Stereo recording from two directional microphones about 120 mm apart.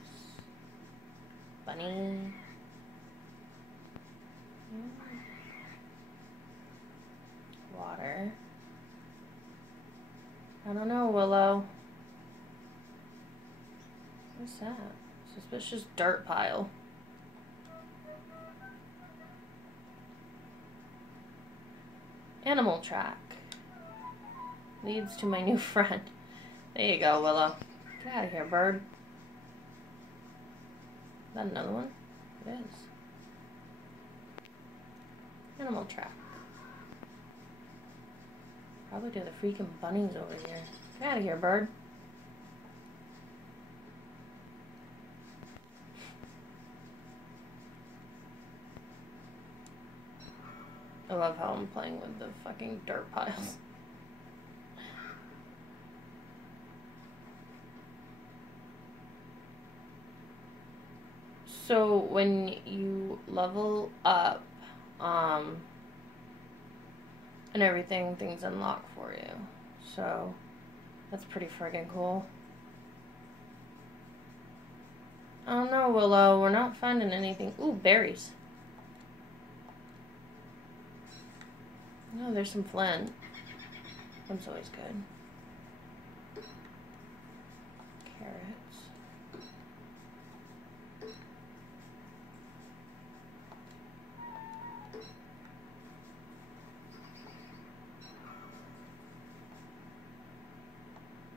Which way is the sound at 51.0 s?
35° right (ahead or behind).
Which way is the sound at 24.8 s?
35° right (ahead or behind).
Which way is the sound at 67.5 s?
40° right (ahead or behind).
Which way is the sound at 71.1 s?
40° right (ahead or behind).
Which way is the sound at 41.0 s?
35° right (ahead or behind).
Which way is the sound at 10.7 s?
40° right (ahead or behind).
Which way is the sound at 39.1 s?
35° right (ahead or behind).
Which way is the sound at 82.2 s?
40° right (ahead or behind).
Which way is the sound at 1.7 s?
40° right (ahead or behind).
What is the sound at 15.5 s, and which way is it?
Speech, 40° right (ahead or behind).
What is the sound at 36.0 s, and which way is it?
Speech, 30° right (ahead or behind).